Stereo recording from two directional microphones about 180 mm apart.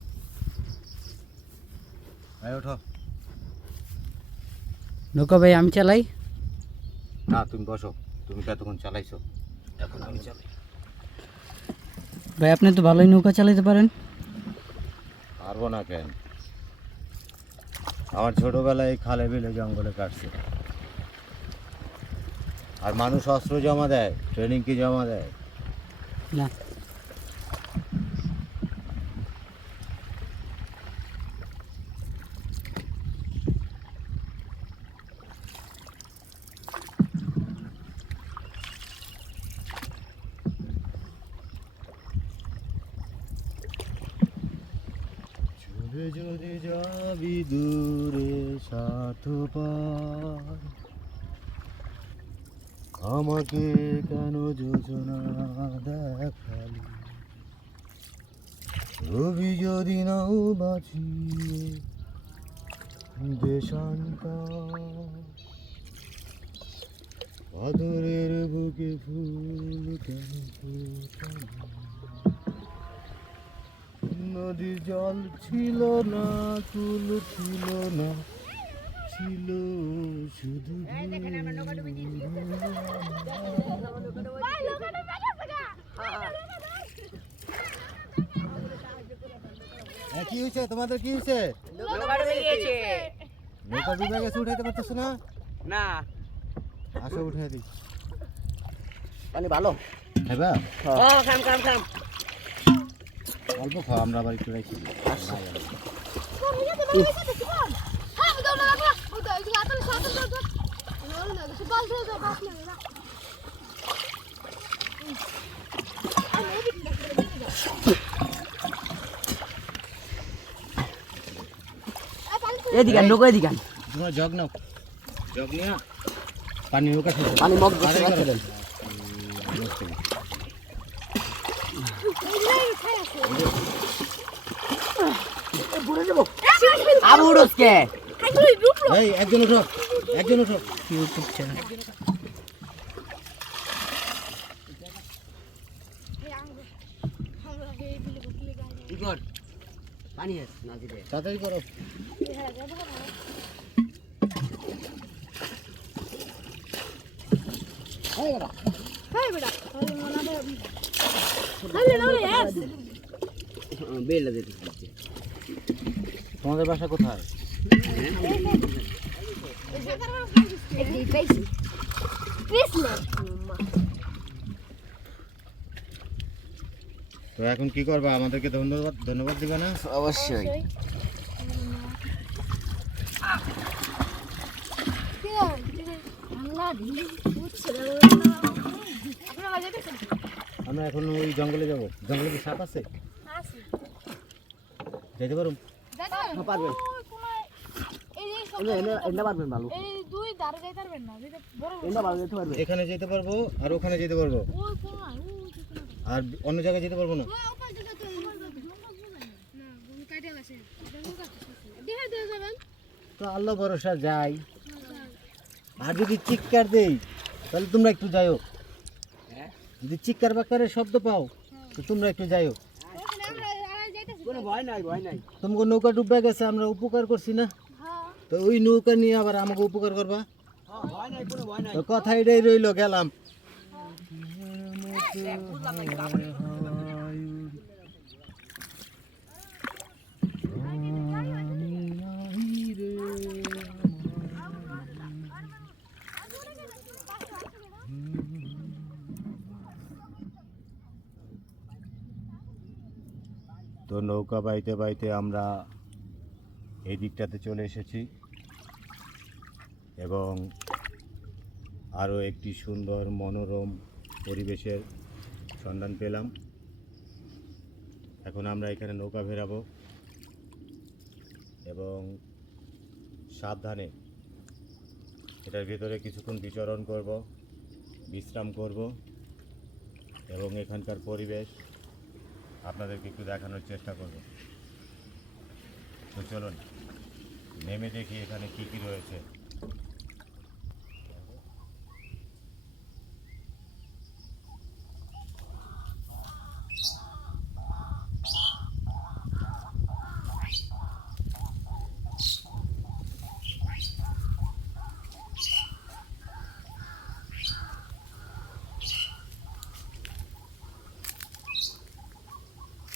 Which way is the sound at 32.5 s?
55° right (ahead or behind).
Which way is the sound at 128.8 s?
30° left (ahead or behind).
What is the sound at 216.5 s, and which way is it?
Speech, 35° left (ahead or behind).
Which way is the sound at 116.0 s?
20° left (ahead or behind).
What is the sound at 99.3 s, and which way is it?
Speech, 30° right (ahead or behind).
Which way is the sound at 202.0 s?
25° left (ahead or behind).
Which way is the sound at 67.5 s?
50° right (ahead or behind).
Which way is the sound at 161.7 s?
5° right (ahead or behind).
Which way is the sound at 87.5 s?
55° left (ahead or behind).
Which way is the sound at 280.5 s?
35° left (ahead or behind).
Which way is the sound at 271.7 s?
30° left (ahead or behind).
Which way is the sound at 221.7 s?
40° left (ahead or behind).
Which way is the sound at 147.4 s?
40° left (ahead or behind).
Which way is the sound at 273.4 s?
20° left (ahead or behind).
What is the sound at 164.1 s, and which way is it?
Speech, centre (ahead or behind).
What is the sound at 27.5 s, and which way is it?
Boat, 20° right (ahead or behind).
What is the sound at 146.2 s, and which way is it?
Boat, 30° left (ahead or behind).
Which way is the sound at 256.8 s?
10° right (ahead or behind).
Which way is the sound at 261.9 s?
35° left (ahead or behind).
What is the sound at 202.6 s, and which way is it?
Speech, 60° left (ahead or behind).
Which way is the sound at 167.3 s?
55° left (ahead or behind).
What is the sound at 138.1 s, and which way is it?
Splash, 15° right (ahead or behind).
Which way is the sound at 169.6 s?
40° left (ahead or behind).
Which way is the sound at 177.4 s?
55° left (ahead or behind).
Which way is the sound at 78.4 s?
55° right (ahead or behind).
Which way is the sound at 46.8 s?
55° left (ahead or behind).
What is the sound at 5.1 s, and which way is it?
Speech, centre (ahead or behind).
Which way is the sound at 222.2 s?
25° left (ahead or behind).